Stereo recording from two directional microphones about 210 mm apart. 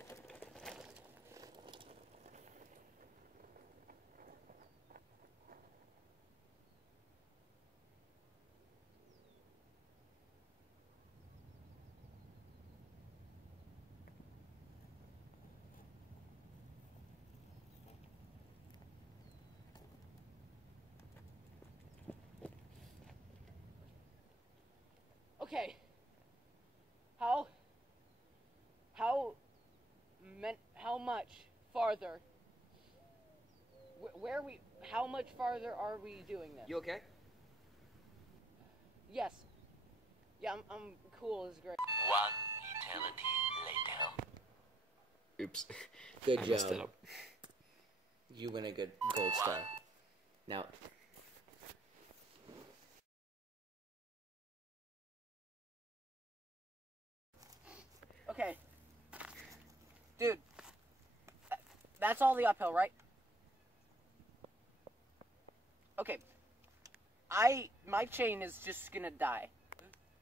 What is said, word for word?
Okay. How, how, men, how much farther, wh where are we, how much farther are we doing this? You okay? Yes. Yeah, I'm, I'm cool, it's great. One eternity later. Oops. Good I job. Messed it up. You win a good gold star. Now, okay, dude, that's all the uphill, right? Okay, I, my chain is just gonna die.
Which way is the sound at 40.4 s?
5° right (ahead or behind).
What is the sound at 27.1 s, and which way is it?
Speech, 5° right (ahead or behind).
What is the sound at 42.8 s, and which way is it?
Music, 10° right (ahead or behind).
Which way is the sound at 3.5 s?
40° right (ahead or behind).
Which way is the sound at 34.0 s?
5° right (ahead or behind).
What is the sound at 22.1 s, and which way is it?
Clip-clop, 10° left (ahead or behind).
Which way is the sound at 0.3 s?
5° left (ahead or behind).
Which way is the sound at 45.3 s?
5° left (ahead or behind).